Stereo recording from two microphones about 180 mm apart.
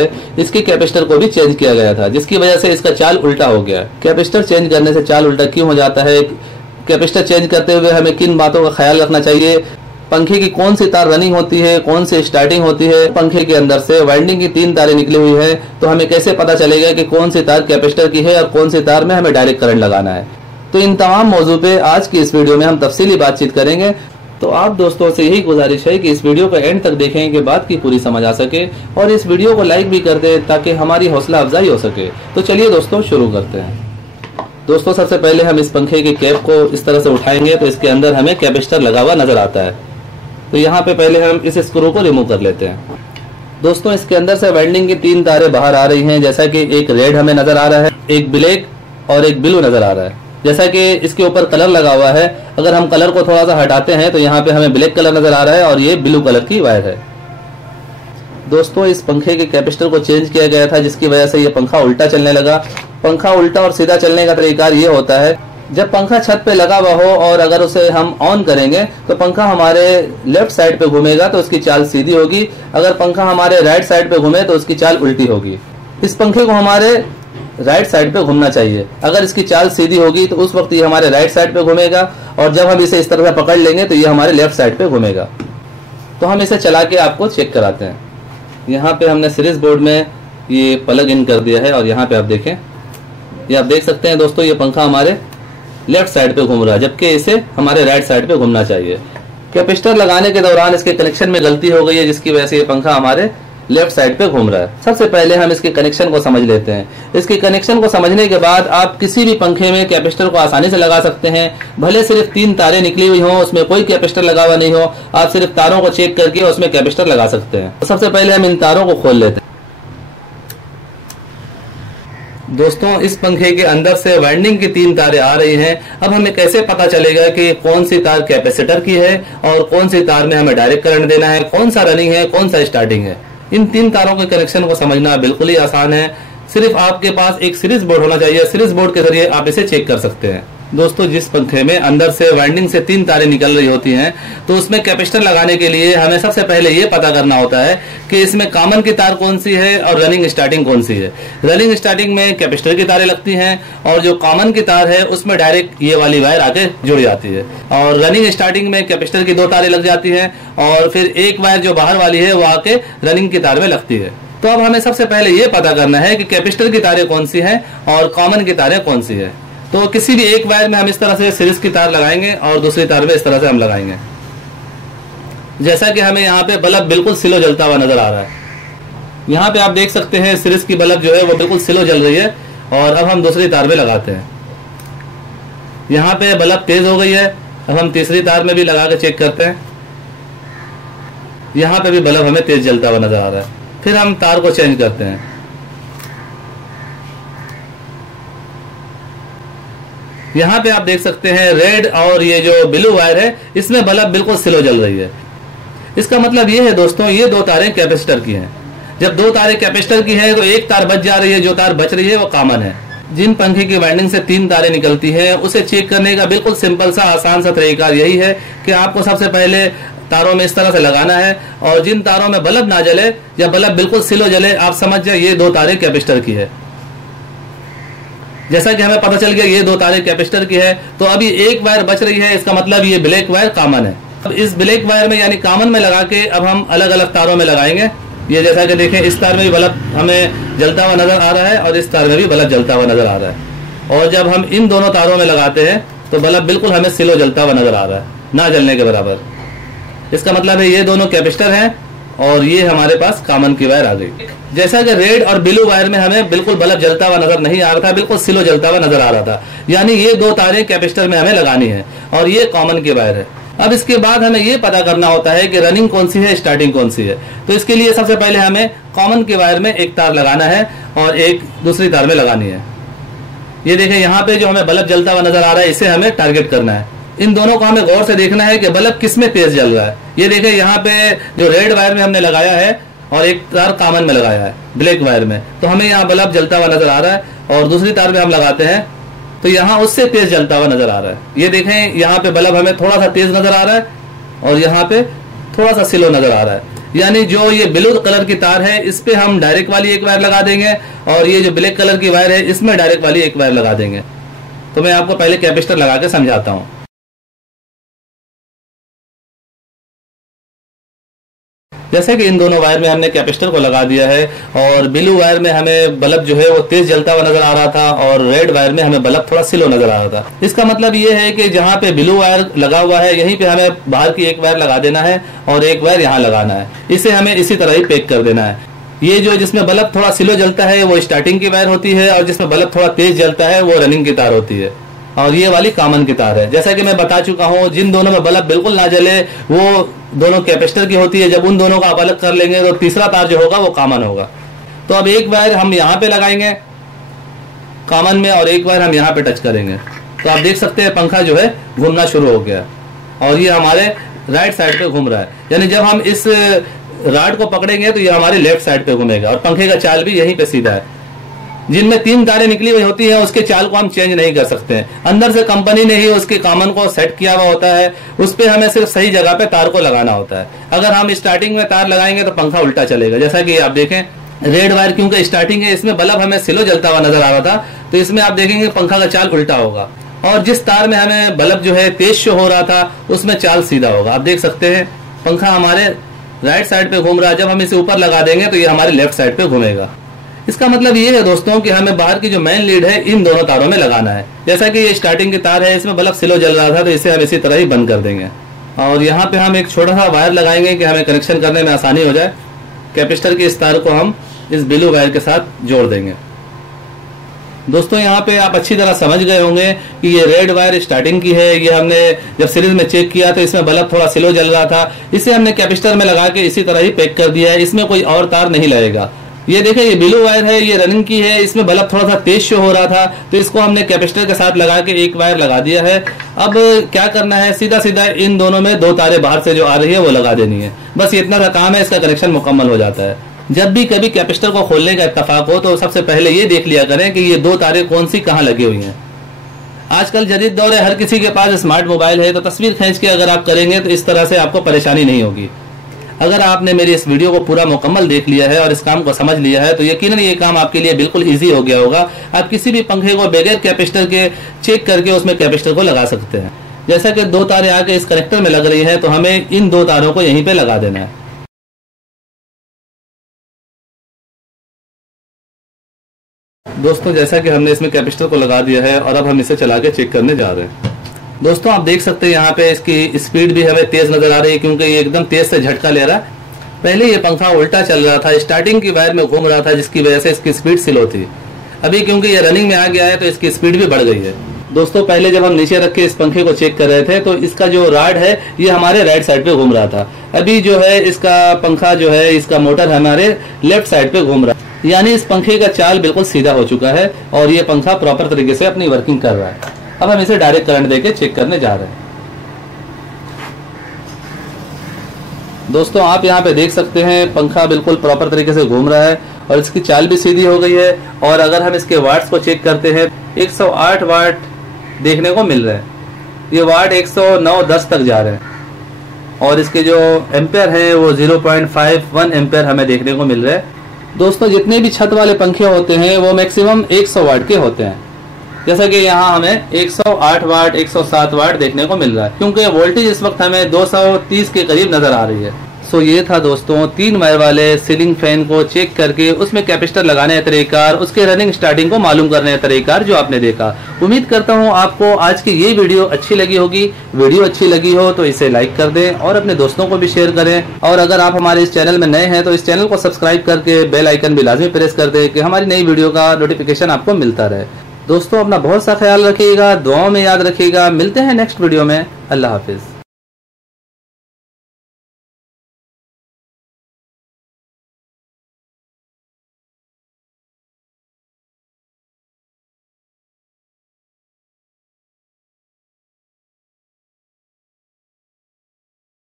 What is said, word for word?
इसकी कैपेसिटर को भी चेंज किया गया था, जिसकी वजह से इसका चाल उल्टा हो गया। कैपेसिटर चेंज करने से चाल उल्टा क्यों हो जाता है? कैपेसिटर चेंज करते हुए हमें किन बातों का ख्याल रखना चाहिए? पंखे की कौन सी तार रनिंग होती है, कौन सी स्टार्टिंग होती है? पंखे के अंदर से वाइंडिंग की तीन तारें निकली हुई है, तो हमें कैसे पता चलेगा कि कौन सी तार कैपेसिटर की है और कौन सी तार में हमें डायरेक्ट करंट लगाना है? तो इन तमाम मौजू पे आज की इस वीडियो में हम तफसीली बातचीत करेंगे। तो आप दोस्तों से यही गुजारिश है कि इस वीडियो को एंड तक देखें कि बात की पूरी समझ आ सके, और इस वीडियो को लाइक भी कर दें ताकि हमारी हौसला अफजाई हो सके। तो चलिए दोस्तों शुरू करते हैं। दोस्तों सबसे पहले हम इस पंखे के कैप को इस तरह से उठाएंगे तो इसके अंदर हमें कैपेसिटर लगा हुआ नजर आता है। तो यहाँ पे पहले हम इस स्क्रू को रिमूव कर लेते हैं। दोस्तों इसके अंदर से वाइंडिंग की तीन तारें बाहर आ रही हैं, जैसा कि एक रेड हमें नजर आ रहा है, एक ब्लैक और एक ब्लू नजर आ रहा है। जैसा कि इसके ऊपर कलर लगा हुआ है, अगर हम कलर को थोड़ा सा हटाते हैं तो यहाँ पे हमें ब्लैक कलर नजर आ रहा है और ये ब्लू कलर की वायर है। दोस्तों इस पंखे के कैपेसिटर को चेंज किया गया था, जिसकी वजह से ये पंखा उल्टा चलने लगा। पंखा उल्टा और सीधा चलने का तरीका ये होता है, जब पंखा छत पे लगा हुआ हो और अगर उसे हम ऑन करेंगे तो पंखा हमारे लेफ्ट साइड पे घूमेगा तो उसकी चाल सीधी होगी, अगर पंखा हमारे राइट साइड पे घूमे तो उसकी चाल उल्टी होगी। इस पंखे को हमारे राइट साइड पे घूमना चाहिए। अगर इसकी चाल सीधी होगी तो उस वक्त ये हमारे राइट साइड पे घूमेगा, और जब हम इसे इस तरह से पकड़ लेंगे तो ये हमारे लेफ्ट साइड पे घूमेगा। तो हम इसे चला के आपको चेक कराते हैं। यहाँ पे हमने सीरीज बोर्ड में ये प्लग इन कर दिया है, और यहाँ पे आप देखें, ये आप देख सकते हैं दोस्तों, ये पंखा हमारे लेफ्ट साइड पे घूम रहा है, जबकि इसे हमारे राइट साइड पे घूमना चाहिए। कैपेसिटर लगाने के दौरान इसके कनेक्शन में गलती हो गई है, जिसकी वजह से ये पंखा हमारे लेफ्ट साइड पे घूम रहा है। सबसे पहले हम इसके कनेक्शन को समझ लेते हैं। इसके कनेक्शन को समझने के बाद आप किसी भी पंखे में कैपेसिटर को आसानी से लगा सकते हैं। भले सिर्फ तीन तारें निकली हुई हों, उसमें कोई कैपेसिटर लगा हुआ नहीं हो, आप सिर्फ तारों को चेक करके उसमें कैपेसिटर लगा सकते हैं। तो सबसे पहले हम इन तारों को खोल लेते हैं। दोस्तों इस पंखे के अंदर से वाइंडिंग की तीन तारें आ रही हैं। अब हमें कैसे पता चलेगा कि कौन सी तार कैपेसिटर की है और कौन सी तार में हमें डायरेक्ट करंट देना है, कौन सा रनिंग है, कौन सा स्टार्टिंग है? इन तीन तारों के कनेक्शन को समझना बिल्कुल ही आसान है। सिर्फ आपके पास एक सीरीज बोर्ड होना चाहिए, सीरीज बोर्ड के जरिए आप इसे चेक कर सकते हैं। दोस्तों जिस पंखे में अंदर से वाइंडिंग से तीन तारें निकल रही होती हैं, तो उसमें कैपेसिटर लगाने के लिए हमें सबसे पहले ये पता करना होता है कि इसमें कॉमन की तार कौन सी है और रनिंग स्टार्टिंग कौन सी है। रनिंग स्टार्टिंग में कैपेसिटर की तारें लगती हैं, और जो कॉमन की तार है उसमें डायरेक्ट ये वाली वायर आके जुड़ जाती है। और रनिंग स्टार्टिंग में कैपेसिटर की दो तारें लग जाती हैं, और फिर एक वायर जो बाहर वाली है वो आके रनिंग की तार में लगती है। तो अब हमें सबसे पहले ये पता करना है कि कैपेसिटर की तारें कौन सी हैं और कॉमन की तारें कौन सी है। तो किसी भी एक वायर में हम इस तरह से सीरीज की तार लगाएंगे और दूसरी तार में इस तरह से हम लगाएंगे। जैसा कि हमें यहाँ पे बल्ब बिल्कुल स्लो जलता हुआ नजर आ रहा है। यहाँ पे आप देख सकते हैं सीरीज की बल्ब जो है वो बिल्कुल स्लो जल रही है। और अब हम दूसरी तार में लगाते हैं। यहाँ पे बल्ब तेज हो गई है। अब हम तीसरी तार में भी लगा के चेक करते हैं। यहाँ पे भी बल्ब हमें तेज जलता हुआ नजर आ रहा है। फिर हम तार को चेंज करते हैं। यहाँ पे आप देख सकते हैं रेड और ये जो ब्लू वायर है इसमें बल्ब बिल्कुल स्लो जल रही है। इसका मतलब ये है दोस्तों, ये दो तारें कैपेसिटर की हैं। जब दो तारें कैपेसिटर की है तो एक तार बच जा रही है, जो तार बच रही है वो कॉमन है। जिन पंखे की वाइंडिंग से तीन तारें निकलती हैं उसे चेक करने का बिल्कुल सिंपल सा आसान सा तरीका यही है कि आपको सबसे पहले तारों में इस तरह से लगाना है और जिन तारों में बल्ब ना जले या बल्ब बिल्कुल स्लो जले आप समझ जाए ये दो तारें कैपेसिटर की है। जैसा कि हमें पता चल गया ये दो तारें कैपेसिटर की है, तो अभी एक वायर बच रही है, इसका मतलब ये ब्लैक वायर कॉमन है। अब इस ब्लैक वायर में यानी कॉमन में लगा के अब हम अलग अलग तारों में लगाएंगे। ये जैसा कि देखें इस तार में भी बल्ब हमें जलता हुआ नजर आ रहा है और इस तार में भी बल्ब जलता हुआ नजर आ रहा है। और जब हम इन दोनों तारों में लगाते हैं तो बल्ब बिल्कुल हमें स्लो जलता हुआ नजर आ रहा है, ना जलने के बराबर। इसका मतलब है ये दोनों कैपेसिटर हैं और ये हमारे पास कॉमन की वायर आ गई। जैसा कि रेड और ब्लू वायर में हमें बिल्कुल बल्ब जलता हुआ नजर नहीं आ रहा था, बिल्कुल स्लो जलता हुआ नजर आ रहा था, यानी ये दो तारें कैपेसिटर में हमें लगानी है और ये कॉमन की वायर है। अब इसके बाद हमें ये पता करना होता है कि रनिंग कौन सी है, स्टार्टिंग कौन सी है। तो इसके लिए सबसे पहले हमें कॉमन के वायर में एक तार लगाना है और एक दूसरी तार में लगानी है। ये देखें यहाँ पे जो हमें बल्ब जलता हुआ नजर आ रहा है इसे हमें टारगेट करना है। इन दोनों को हमें गौर से देखना है कि बल्ब किस में तेज जल रहा है। ये देखें यहाँ पे जो रेड वायर में हमने लगाया है और एक तार कॉमन में लगाया है ब्लैक वायर में, तो हमें यहाँ बल्ब जलता हुआ नजर आ रहा है और दूसरी तार में हम लगाते हैं तो यहाँ उससे तेज जलता हुआ नजर आ रहा है। ये देखें यहाँ पे बल्ब हमें थोड़ा सा तेज नजर आ रहा है और यहाँ पे थोड़ा सा स्लो नजर आ रहा है। यानी जो ये ब्लू कलर की तार है इस पे हम डायरेक्ट वाली एक वायर लगा देंगे और ये जो ब्लैक कलर की वायर है इसमें डायरेक्ट वाली एक वायर लगा देंगे। तो मैं आपको पहले कैपेसिटर लगा के समझाता हूँ। जैसे कि इन दोनों वायर में हमने कैपेसिटर को लगा दिया है और ब्लू वायर में हमें बल्ब जो है वो तेज जलता हुआ नजर आ रहा था और रेड वायर में हमें बल्ब थोड़ा स्लो नजर आ रहा था। इसका मतलब ये है कि जहाँ पे ब्लू वायर लगा हुआ है यहीं पे हमें बाहर की एक वायर लगा देना है और एक वायर यहाँ लगाना है। इसे हमें इसी तरह ही पैक कर देना है। ये जो जिसमें बल्ब थोड़ा स्लो जलता है वो स्टार्टिंग की वायर होती है और जिसमें बल्ब थोड़ा तेज जलता है वो रनिंग की तार होती है और ये वाली कॉमन की तार है। जैसा कि मैं बता चुका हूँ, जिन दोनों में बल्ब बिल्कुल ना जले वो दोनों कैपेसिटर की होती है। जब उन दोनों का आप अलग कर लेंगे तो तीसरा तार जो होगा वो कॉमन होगा। तो अब एक वायर हम यहाँ पे लगाएंगे कॉमन में और एक वायर हम यहाँ पे टच करेंगे तो आप देख सकते हैं पंखा जो है घूमना शुरू हो गया और ये हमारे राइट साइड पे घूम रहा है। यानी जब हम इस रॉड को पकड़ेंगे तो ये हमारे लेफ्ट साइड पे घूमेगा और पंखे का चाल भी यहीं पे सीधा है। जिनमें तीन तारें निकली हुई होती हैं उसके चाल को हम चेंज नहीं कर सकते हैं। अंदर से कंपनी ने ही उसके कॉमन को सेट किया हुआ होता है, उस पर हमें सिर्फ सही जगह पे तार को लगाना होता है। अगर हम स्टार्टिंग में तार लगाएंगे तो पंखा उल्टा चलेगा। जैसा कि आप देखें रेड वायर क्योंकि स्टार्टिंग है इसमें बल्ब हमें स्लो जलता हुआ नजर आ रहा था तो इसमें आप देखेंगे पंखा का चाल उल्टा होगा और जिस तार में हमें बल्ब जो है तेज शो हो रहा था उसमें चाल सीधा होगा। आप देख सकते हैं पंखा हमारे राइट साइड पे घूम रहा है। जब हम इसे ऊपर लगा देंगे तो ये हमारे लेफ्ट साइड पे घूमेगा। इसका मतलब ये है दोस्तों कि हमें बाहर की जो मेन लीड है इन दोनों तारों में लगाना है। जैसा कि ये स्टार्टिंग की तार है इसमें बल्ब स्लो जल रहा था तो इसे हम इसी तरह ही बंद कर देंगे और यहाँ पे हम एक छोटा सा वायर लगाएंगे कि हमें कनेक्शन करने में आसानी हो जाए। कैपेसिटर की इस तार को हम इस ब्लू वायर के साथ जोड़ देंगे। दोस्तों यहाँ पे आप अच्छी तरह समझ गए होंगे कि ये रेड वायर स्टार्टिंग की है। ये हमने जब सीरीज में चेक किया तो इसमें बल्ब थोड़ा स्लो जल रहा था, इसे हमने कैपेसिटर में लगा के इसी तरह ही पैक कर दिया है। इसमें कोई और तार नहीं लगेगा। ये देखें ये ब्लू वायर है, ये रनिंग की है, इसमें बल्ब थोड़ा सा तेज शो हो रहा था तो इसको हमने कैपेसिटर के साथ लगा के एक वायर लगा दिया है। अब क्या करना है, सीधा सीधा इन दोनों में दो तारें बाहर से जो आ रही है वो लगा देनी है। बस इतना सा काम है, इसका कनेक्शन मुकम्मल हो जाता है। जब भी कभी कैपेसिटर को खोलने का इत्तेफाक हो तो सबसे पहले ये देख लिया करें कि ये दो तारें कौन सी कहाँ लगी हुई हैं। आजकल जदीद दौर है, हर किसी के पास स्मार्ट मोबाइल है तो तस्वीर खींच के अगर आप करेंगे तो इस तरह से आपको परेशानी नहीं होगी। अगर आपने मेरी इस वीडियो को पूरा मुकम्मल देख लिया है और इस काम को समझ लिया है तो यकीनन ये काम आपके लिए बिल्कुल इजी हो गया होगा। आप किसी भी पंखे को बगैर कैपेसिटर के चेक करके उसमें कैपेसिटर को लगा सकते हैं। जैसा कि दो तारें आके इस कनेक्टर में लग रही है तो हमें इन दो तारों को यहीं पे लगा देना है। दोस्तों जैसा कि हमने इसमें कैपेसिटर को लगा दिया है और अब हम इसे चला के चेक करने जा रहे हैं। दोस्तों आप देख सकते हैं यहाँ पे इसकी स्पीड भी हमें तेज नजर आ रही है क्योंकि ये एकदम तेज से झटका ले रहा है। पहले ये पंखा उल्टा चल रहा था, स्टार्टिंग की वायर में घूम रहा था जिसकी वजह से इसकी स्पीड स्लो थी। अभी क्योंकि ये रनिंग में आ गया है तो इसकी स्पीड भी बढ़ गई है। दोस्तों पहले जब हम नीचे रख के इस पंखे को चेक कर रहे थे तो इसका जो रॉड है ये हमारे राइट साइड पे घूम रहा था। अभी जो है इसका पंखा जो है इसका मोटर हमारे लेफ्ट साइड पे घूम रहा है, यानी इस पंखे का चाल बिल्कुल सीधा हो चुका है और ये पंखा प्रॉपर तरीके से अपनी वर्किंग कर रहा है। अब हम इसे डायरेक्ट करंट देके चेक करने जा रहे हैं। दोस्तों आप यहाँ पे देख सकते हैं पंखा बिल्कुल प्रॉपर तरीके से घूम रहा है और इसकी चाल भी सीधी हो गई है। और अगर हम इसके वाट्स को चेक करते हैं एक सौ आठ वाट देखने को मिल रहे हैं। ये वाट एक सौ नौ दस तक जा रहे हैं और इसके जो एम्पेयर है वो zero point five one ampere हमें देखने को मिल रहा है। दोस्तों जितने भी छत वाले पंखे होते हैं वो मैक्सिमम एक सौ वाट के होते हैं, जैसा कि यहाँ हमें एक सौ आठ वाट एक सौ सात वाट देखने को मिल रहा है क्योंकि वोल्टेज इस वक्त हमें दो सौ तीस के करीब नजर आ रही है। सो ये था दोस्तों तीन वायर वाले सीलिंग फैन को चेक करके उसमें कैपेसिटर लगाने का तरीकार, उसके रनिंग स्टार्टिंग को मालूम करने का तरीकार जो आपने देखा। उम्मीद करता हूँ आपको आज की ये वीडियो अच्छी लगी होगी। वीडियो अच्छी लगी हो तो इसे लाइक कर दें और अपने दोस्तों को भी शेयर करें। और अगर आप हमारे इस चैनल में नए हैं तो इस चैनल को सब्सक्राइब करके बेल आइकन भी लाजमी प्रेस कर दें कि हमारी नई वीडियो का नोटिफिकेशन आपको मिलता रहे। दोस्तों अपना बहुत सा ख्याल रखिएगा, दुआओं में याद रखिएगा। मिलते हैं नेक्स्ट वीडियो में। अल्लाह हाफिज।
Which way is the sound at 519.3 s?
15° left (ahead or behind).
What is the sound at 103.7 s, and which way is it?
Speech, 20° left (ahead or behind).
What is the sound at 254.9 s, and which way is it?
A man's voice, 50° left (ahead or behind).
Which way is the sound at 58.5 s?
20° left (ahead or behind).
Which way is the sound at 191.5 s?
50° left (ahead or behind).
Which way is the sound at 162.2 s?
55° left (ahead or behind).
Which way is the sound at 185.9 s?
50° left (ahead or behind).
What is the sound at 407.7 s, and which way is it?
Speech, 45° left (ahead or behind).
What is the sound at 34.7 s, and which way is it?
A man's voice, 30° left (ahead or behind).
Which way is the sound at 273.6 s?
55° left (ahead or behind).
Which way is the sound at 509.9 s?
25° left (ahead or behind).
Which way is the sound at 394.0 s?
50° left (ahead or behind).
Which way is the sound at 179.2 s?
35° left (ahead or behind).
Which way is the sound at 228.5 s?
55° left (ahead or behind).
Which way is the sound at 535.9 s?
5° left (ahead or behind).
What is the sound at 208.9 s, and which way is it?
A man's voice, 55° left (ahead or behind).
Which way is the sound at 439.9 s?
50° left (ahead or behind).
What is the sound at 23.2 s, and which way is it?
A man's voice, 20° left (ahead or behind).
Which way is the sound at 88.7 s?
35° left (ahead or behind).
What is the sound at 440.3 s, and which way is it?
A man's voice, 50° left (ahead or behind).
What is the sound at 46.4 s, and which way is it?
A man's voice, 25° left (ahead or behind).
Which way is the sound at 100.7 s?
15° left (ahead or behind).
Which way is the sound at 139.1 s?
50° left (ahead or behind).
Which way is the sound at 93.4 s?
35° left (ahead or behind).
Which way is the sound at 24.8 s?
35° left (ahead or behind).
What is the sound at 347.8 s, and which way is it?
A man's voice, 45° left (ahead or behind).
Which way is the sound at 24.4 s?
Centre (ahead or behind).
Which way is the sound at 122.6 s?
60° left (ahead or behind).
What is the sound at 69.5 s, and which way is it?
A man's voice, 20° left (ahead or behind).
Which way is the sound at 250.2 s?
50° left (ahead or behind).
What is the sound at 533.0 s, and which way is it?
Speech, 20° left (ahead or behind).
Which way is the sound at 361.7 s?
50° left (ahead or behind).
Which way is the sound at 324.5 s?
45° left (ahead or behind).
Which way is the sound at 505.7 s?
30° left (ahead or behind).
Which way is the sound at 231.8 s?
55° left (ahead or behind).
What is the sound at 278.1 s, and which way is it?
A man's voice, 55° left (ahead or behind).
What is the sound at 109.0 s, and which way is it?
Speech, 25° left (ahead or behind).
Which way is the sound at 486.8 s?
45° left (ahead or behind).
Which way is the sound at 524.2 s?
25° left (ahead or behind).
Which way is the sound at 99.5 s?
10° right (ahead or behind).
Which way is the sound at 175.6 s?
55° left (ahead or behind).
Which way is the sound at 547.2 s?
20° left (ahead or behind).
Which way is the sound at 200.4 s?
50° left (ahead or behind).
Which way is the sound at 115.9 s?
35° left (ahead or behind).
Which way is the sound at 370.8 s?
50° left (ahead or behind).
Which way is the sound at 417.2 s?
40° left (ahead or behind).